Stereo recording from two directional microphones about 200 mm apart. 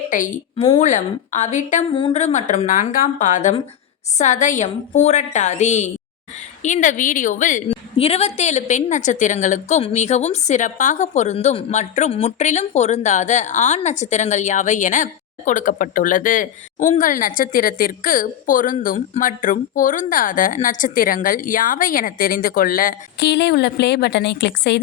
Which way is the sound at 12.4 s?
35° left (ahead or behind).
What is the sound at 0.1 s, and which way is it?
A woman's voice, 40° left (ahead or behind).